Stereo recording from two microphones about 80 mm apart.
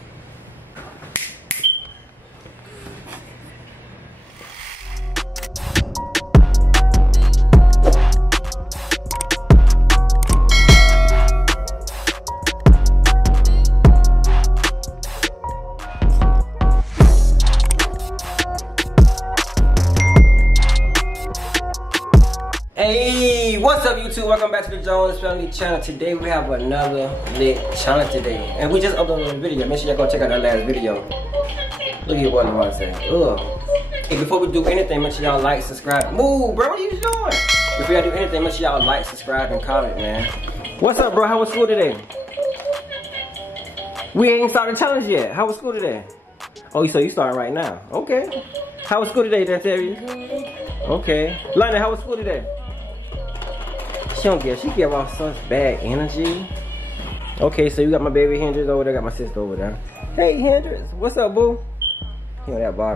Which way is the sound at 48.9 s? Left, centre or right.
Centre.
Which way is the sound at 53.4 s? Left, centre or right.
Left.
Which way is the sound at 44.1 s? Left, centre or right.
Left.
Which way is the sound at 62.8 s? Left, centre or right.
Centre.